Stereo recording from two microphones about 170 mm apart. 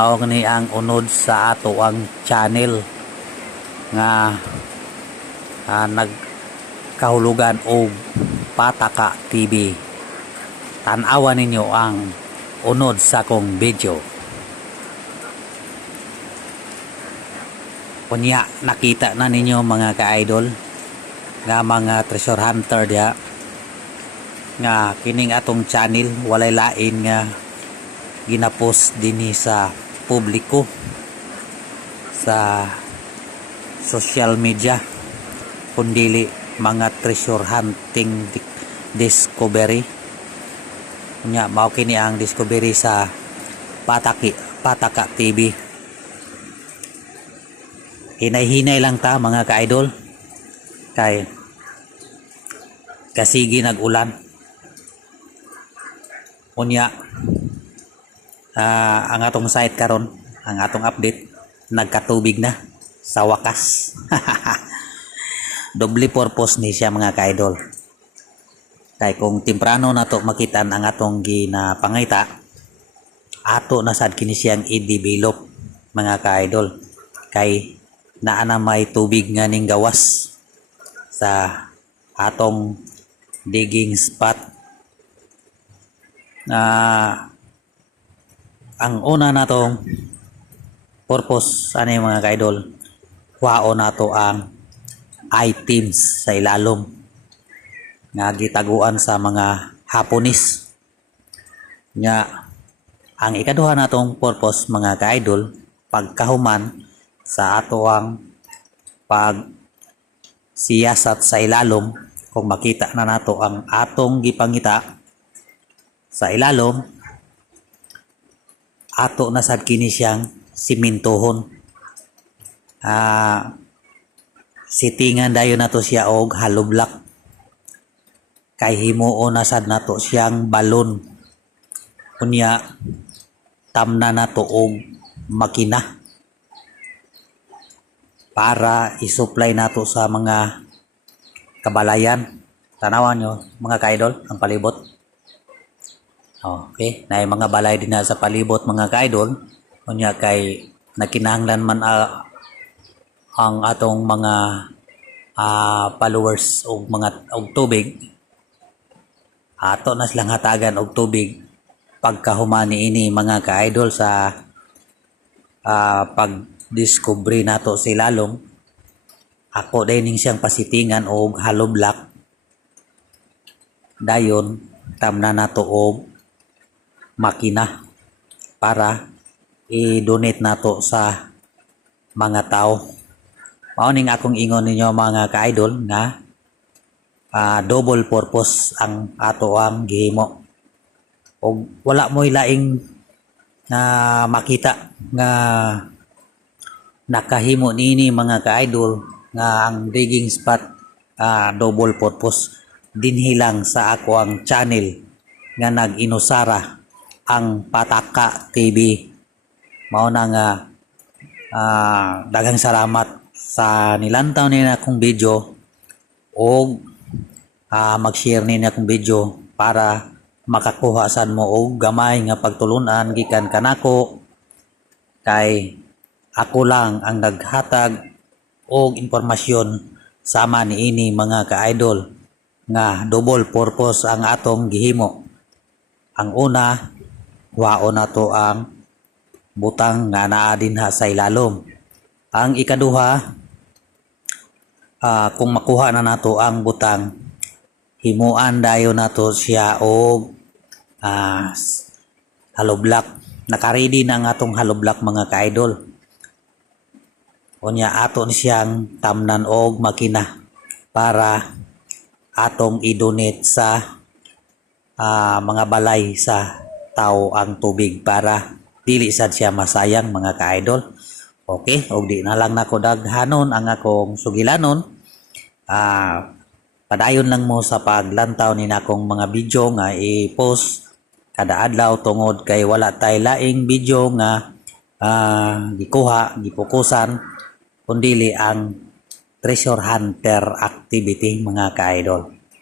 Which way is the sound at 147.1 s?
35° left (ahead or behind).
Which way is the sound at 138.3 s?
30° left (ahead or behind).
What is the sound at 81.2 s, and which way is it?
A man's voice, 40° left (ahead or behind).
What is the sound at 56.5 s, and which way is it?
A man's voice, 25° left (ahead or behind).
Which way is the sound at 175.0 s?
40° left (ahead or behind).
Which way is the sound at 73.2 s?
35° left (ahead or behind).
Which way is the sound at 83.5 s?
30° left (ahead or behind).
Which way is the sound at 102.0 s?
45° left (ahead or behind).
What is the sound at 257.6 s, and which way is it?
Speech, 40° left (ahead or behind).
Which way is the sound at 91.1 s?
35° left (ahead or behind).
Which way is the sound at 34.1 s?
25° left (ahead or behind).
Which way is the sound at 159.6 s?
40° left (ahead or behind).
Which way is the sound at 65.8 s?
40° left (ahead or behind).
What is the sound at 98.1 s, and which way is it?
Speech, 25° left (ahead or behind).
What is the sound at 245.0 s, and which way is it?
Speech, 40° left (ahead or behind).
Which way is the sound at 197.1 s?
30° left (ahead or behind).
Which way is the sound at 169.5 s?
35° left (ahead or behind).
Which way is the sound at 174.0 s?
30° left (ahead or behind).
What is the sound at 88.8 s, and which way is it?
A man's voice, 35° left (ahead or behind).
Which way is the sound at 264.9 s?
30° left (ahead or behind).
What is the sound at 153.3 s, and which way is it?
Speech, 40° left (ahead or behind).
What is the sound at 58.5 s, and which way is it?
A man's voice, 35° left (ahead or behind).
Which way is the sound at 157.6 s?
35° left (ahead or behind).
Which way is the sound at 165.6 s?
25° left (ahead or behind).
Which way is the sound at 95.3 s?
35° left (ahead or behind).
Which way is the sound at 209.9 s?
30° left (ahead or behind).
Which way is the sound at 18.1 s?
25° left (ahead or behind).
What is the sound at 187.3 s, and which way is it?
Speech, 35° left (ahead or behind).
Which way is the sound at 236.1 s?
30° left (ahead or behind).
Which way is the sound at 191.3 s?
30° left (ahead or behind).